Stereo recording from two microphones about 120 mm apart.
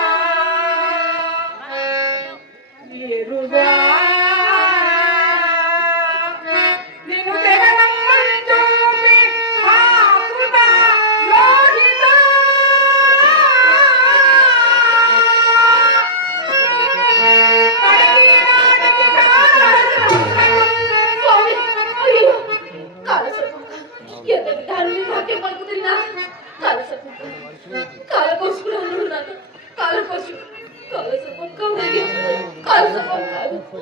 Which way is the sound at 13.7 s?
40° left (ahead or behind).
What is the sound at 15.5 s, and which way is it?
Emergency vehicle, 30° right (ahead or behind).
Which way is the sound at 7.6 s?
30° right (ahead or behind).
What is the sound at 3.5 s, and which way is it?
Music, 35° right (ahead or behind).